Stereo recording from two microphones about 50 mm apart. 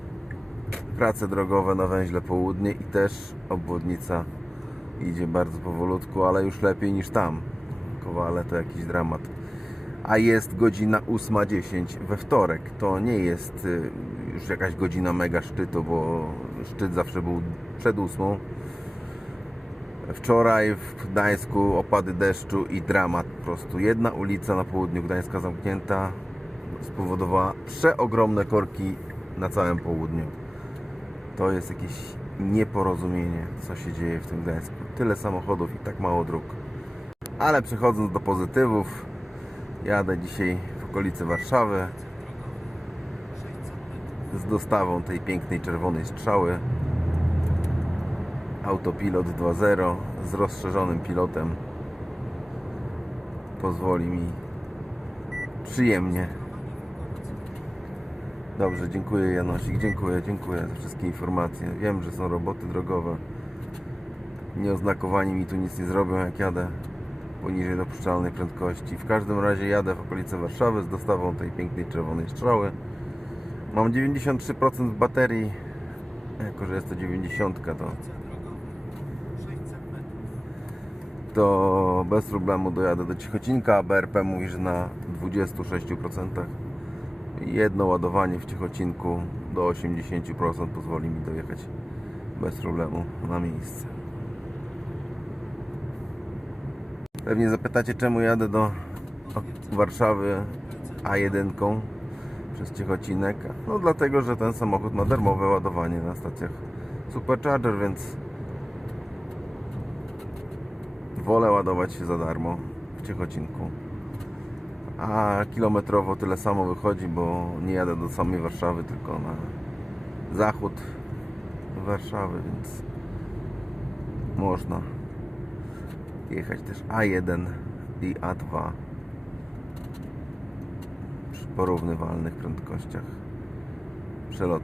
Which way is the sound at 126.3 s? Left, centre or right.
Centre.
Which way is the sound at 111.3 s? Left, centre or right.
Centre.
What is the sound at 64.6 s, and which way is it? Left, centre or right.
Speech, centre.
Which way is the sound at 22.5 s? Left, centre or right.
Centre.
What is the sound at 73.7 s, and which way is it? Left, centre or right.
Speech, centre.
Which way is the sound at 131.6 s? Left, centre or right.
Centre.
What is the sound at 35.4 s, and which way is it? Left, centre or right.
Speech, centre.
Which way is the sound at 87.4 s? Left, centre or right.
Centre.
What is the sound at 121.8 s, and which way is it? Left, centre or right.
Speech, centre.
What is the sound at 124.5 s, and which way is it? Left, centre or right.
Speech, centre.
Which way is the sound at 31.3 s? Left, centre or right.
Centre.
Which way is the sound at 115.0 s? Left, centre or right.
Centre.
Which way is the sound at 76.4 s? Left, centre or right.
Centre.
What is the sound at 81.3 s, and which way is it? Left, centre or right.
Speech, centre.